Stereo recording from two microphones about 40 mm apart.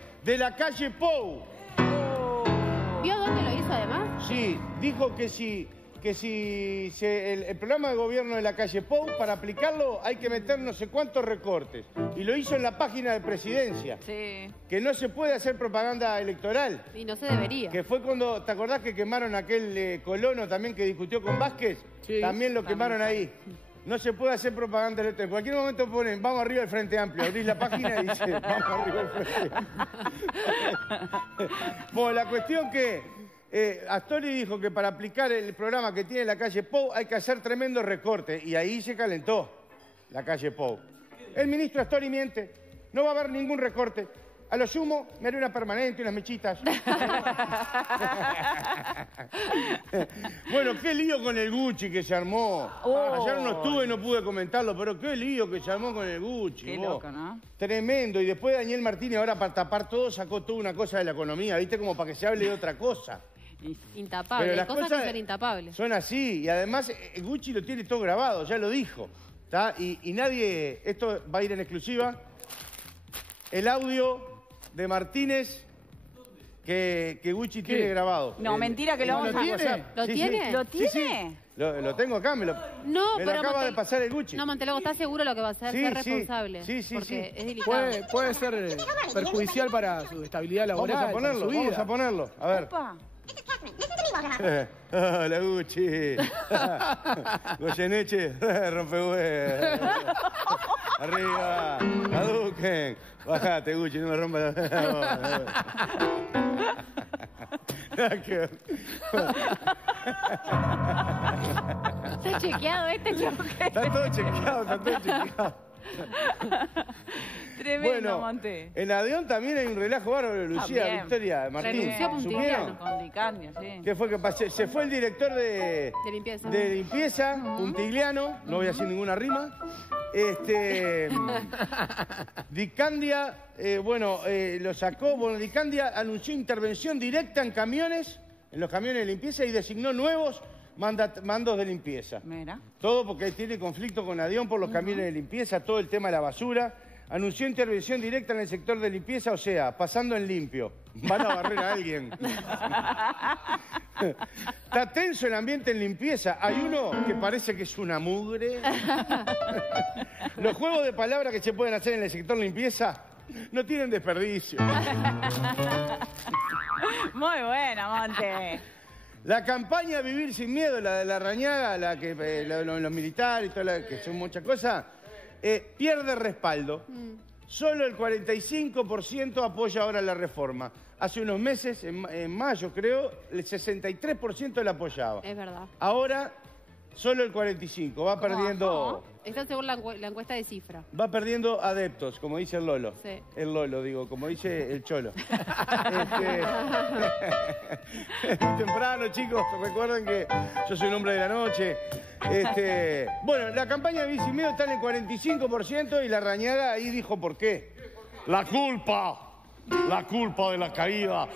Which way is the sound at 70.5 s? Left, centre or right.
Left.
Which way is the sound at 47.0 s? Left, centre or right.
Left.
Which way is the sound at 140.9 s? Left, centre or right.
Left.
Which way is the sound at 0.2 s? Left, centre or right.
Left.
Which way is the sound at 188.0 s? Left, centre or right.
Left.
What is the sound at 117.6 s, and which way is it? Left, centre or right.
A man's voice, left.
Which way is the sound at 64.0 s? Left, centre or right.
Left.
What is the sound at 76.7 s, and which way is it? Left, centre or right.
A man's voice, left.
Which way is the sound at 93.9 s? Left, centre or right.
Left.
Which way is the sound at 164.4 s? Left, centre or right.
Left.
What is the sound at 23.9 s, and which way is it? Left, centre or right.
A man's voice, left.